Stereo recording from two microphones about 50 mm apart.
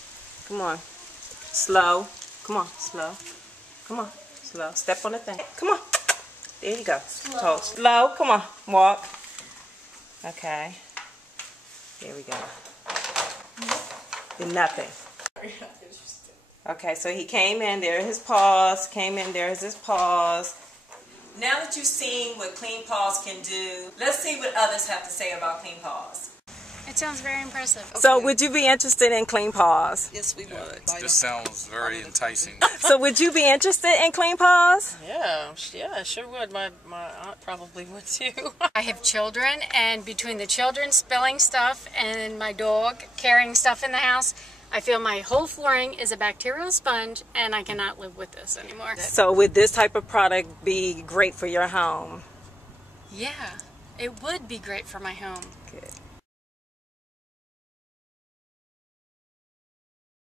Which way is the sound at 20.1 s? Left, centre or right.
Left.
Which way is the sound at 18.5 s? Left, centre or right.
Centre.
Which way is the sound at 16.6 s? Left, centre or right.
Centre.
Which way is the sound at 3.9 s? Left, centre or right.
Left.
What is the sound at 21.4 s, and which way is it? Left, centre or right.
Speech, centre.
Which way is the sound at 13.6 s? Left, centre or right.
Centre.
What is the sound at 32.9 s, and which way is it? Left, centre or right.
A woman's voice, left.